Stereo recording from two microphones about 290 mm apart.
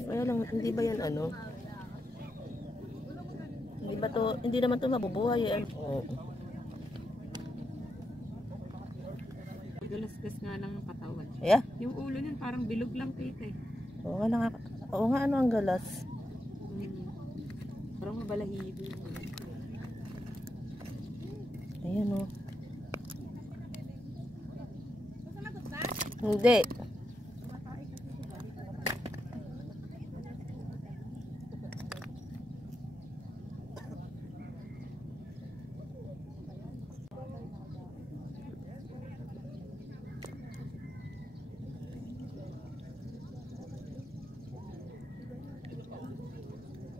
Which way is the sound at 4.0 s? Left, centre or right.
Centre.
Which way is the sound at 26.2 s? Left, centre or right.
Centre.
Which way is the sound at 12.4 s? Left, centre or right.
Centre.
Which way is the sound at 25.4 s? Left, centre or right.
Centre.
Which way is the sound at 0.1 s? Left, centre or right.
Centre.